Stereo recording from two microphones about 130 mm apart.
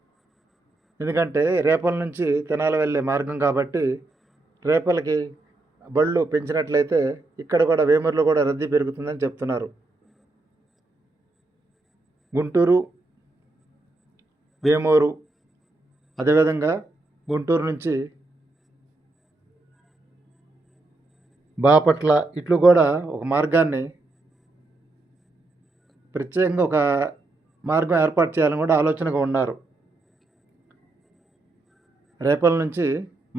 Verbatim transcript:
ఎందుకంటే రేపల నుంచి తెనాలి వెళ్ళే మార్గం కాబట్టి రేపలకి బళ్ళు పెంచినట్లయితే ఇక్కడ కూడా వేమూరులో కూడా రద్దీ పెరుగుతుందని చెప్తున్నారు. గుంటూరు, వేమూరు, అదేవిధంగా గుంటూరు నుంచి బాపట్ల ఇట్లు కూడా ఒక మార్గాన్ని ప్రత్యేకంగా ఒక మార్గం ఏర్పాటు చేయాలని కూడా ఆలోచనగా ఉన్నారు. రేపల నుంచి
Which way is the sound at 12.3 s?
15° right (ahead or behind).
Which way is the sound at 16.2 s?
15° right (ahead or behind).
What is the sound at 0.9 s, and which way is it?
A man's voice, 20° right (ahead or behind).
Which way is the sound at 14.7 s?
15° right (ahead or behind).